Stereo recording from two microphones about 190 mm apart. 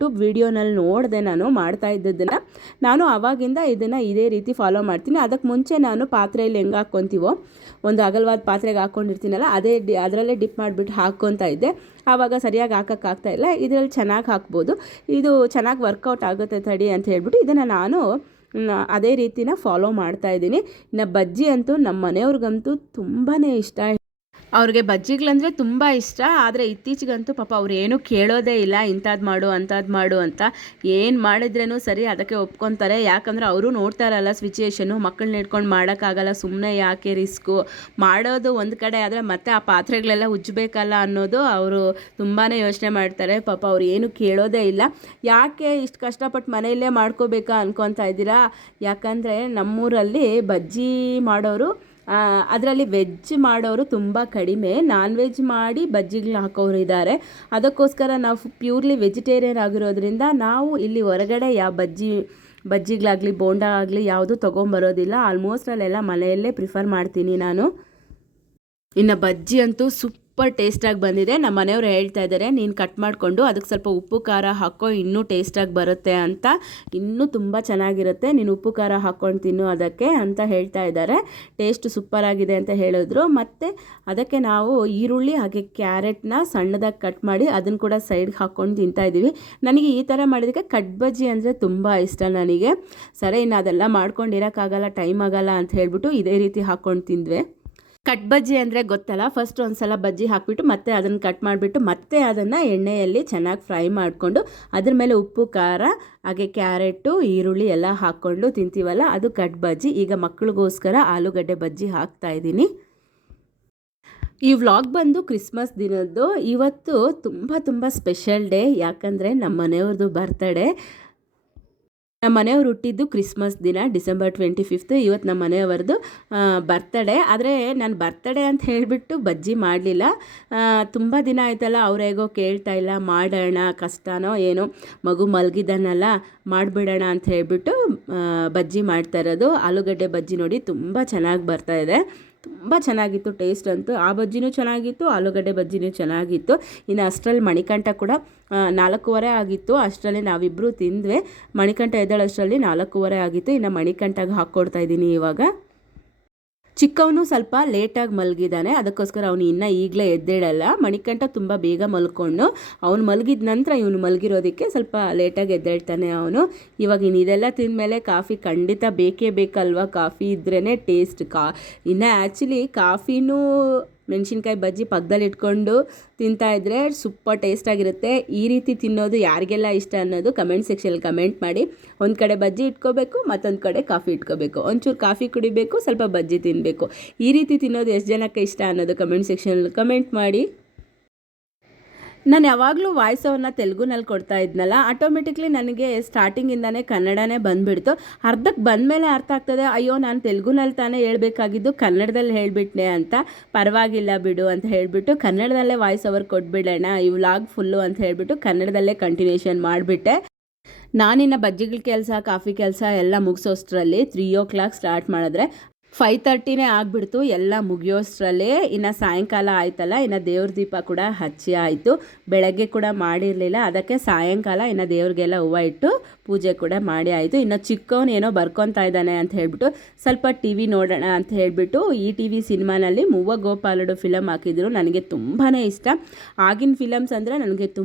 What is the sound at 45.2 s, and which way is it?
Speech, 25° right (ahead or behind).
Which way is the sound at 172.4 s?
55° right (ahead or behind).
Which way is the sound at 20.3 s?
20° right (ahead or behind).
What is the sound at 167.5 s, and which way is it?
Speech, 50° right (ahead or behind).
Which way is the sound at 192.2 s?
30° right (ahead or behind).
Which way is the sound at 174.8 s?
50° right (ahead or behind).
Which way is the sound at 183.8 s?
45° right (ahead or behind).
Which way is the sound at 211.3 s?
45° right (ahead or behind).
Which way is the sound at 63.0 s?
20° right (ahead or behind).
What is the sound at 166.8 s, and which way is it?
Speech, 30° right (ahead or behind).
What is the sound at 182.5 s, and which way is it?
Speech, 55° right (ahead or behind).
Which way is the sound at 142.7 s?
25° right (ahead or behind).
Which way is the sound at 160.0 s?
30° right (ahead or behind).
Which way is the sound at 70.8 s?
30° right (ahead or behind).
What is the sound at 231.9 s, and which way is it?
Speech, 90° right.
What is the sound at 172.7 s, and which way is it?
Speech, 30° right (ahead or behind).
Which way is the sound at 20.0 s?
35° right (ahead or behind).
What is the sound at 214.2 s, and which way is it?
Speech, 25° right (ahead or behind).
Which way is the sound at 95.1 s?
35° right (ahead or behind).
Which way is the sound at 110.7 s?
50° right (ahead or behind).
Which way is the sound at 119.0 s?
30° right (ahead or behind).